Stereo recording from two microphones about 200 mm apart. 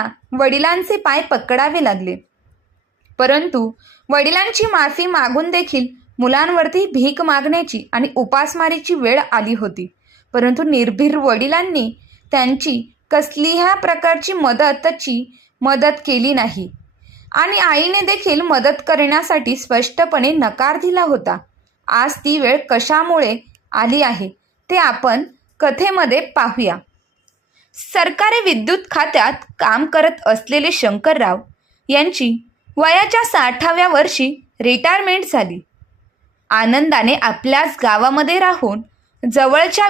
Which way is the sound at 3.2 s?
15° right (ahead or behind).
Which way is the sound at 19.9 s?
15° right (ahead or behind).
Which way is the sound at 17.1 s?
15° right (ahead or behind).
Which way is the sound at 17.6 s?
15° right (ahead or behind).